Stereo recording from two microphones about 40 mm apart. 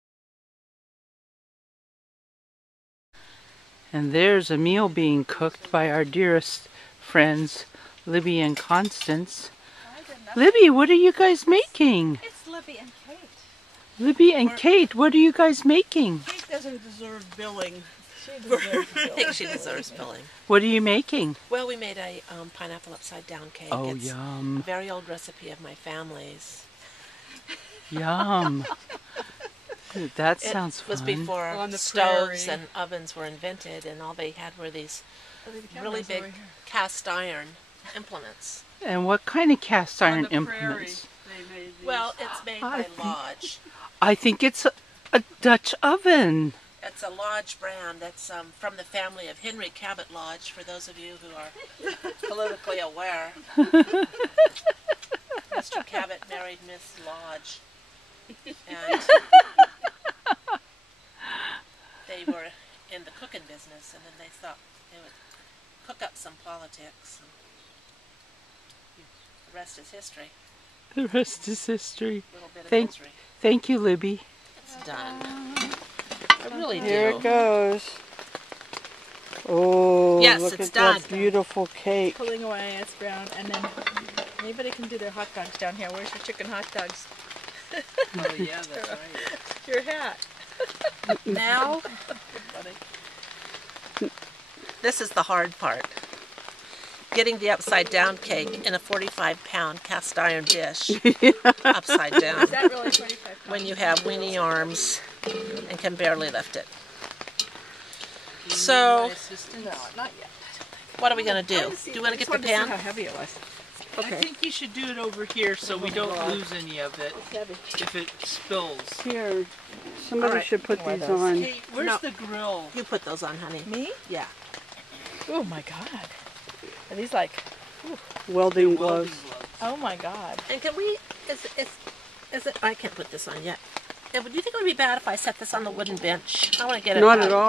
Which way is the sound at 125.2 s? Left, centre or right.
Right.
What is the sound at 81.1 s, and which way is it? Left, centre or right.
Speech, centre.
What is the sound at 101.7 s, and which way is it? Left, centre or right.
Speech, centre.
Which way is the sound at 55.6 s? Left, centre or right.
Centre.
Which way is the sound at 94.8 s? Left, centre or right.
Centre.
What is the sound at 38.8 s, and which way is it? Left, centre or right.
Speech, centre.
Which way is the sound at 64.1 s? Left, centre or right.
Centre.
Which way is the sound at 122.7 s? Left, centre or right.
Right.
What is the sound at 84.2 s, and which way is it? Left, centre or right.
Stir, centre.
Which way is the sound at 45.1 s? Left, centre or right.
Centre.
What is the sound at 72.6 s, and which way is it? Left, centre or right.
Speech, centre.